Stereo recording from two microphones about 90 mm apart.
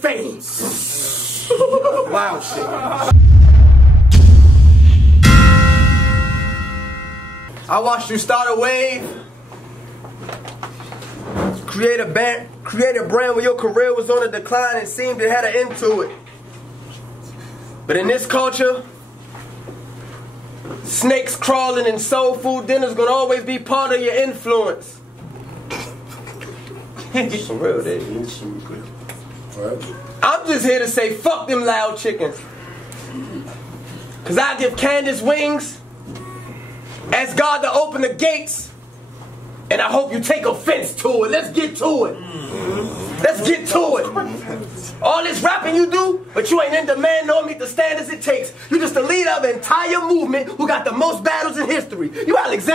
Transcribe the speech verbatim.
face. Loud shit. I want you to start a wave. Create a brand, create a brand where your career was on a decline and seemed to have an end to it. But in this culture, snakes crawling and soul food dinners gonna always be part of your influence. For real, they I'm just here to say fuck them loud chickens. Cause I give Candace wings, ask God to open the gates, and I hope you take offense to it. Let's get to it. Let's get to it. All this rapping you do, but you ain't in demand nor meet the standards it takes. You just the leader of an entire movement who got the most battles in history. You Alexander.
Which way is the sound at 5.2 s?
Centre (ahead or behind).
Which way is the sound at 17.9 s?
15° left (ahead or behind).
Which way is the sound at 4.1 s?
Centre (ahead or behind).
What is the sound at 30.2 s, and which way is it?
Speech, 10° left (ahead or behind).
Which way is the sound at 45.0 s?
10° left (ahead or behind).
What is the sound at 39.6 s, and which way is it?
A man's voice, 10° left (ahead or behind).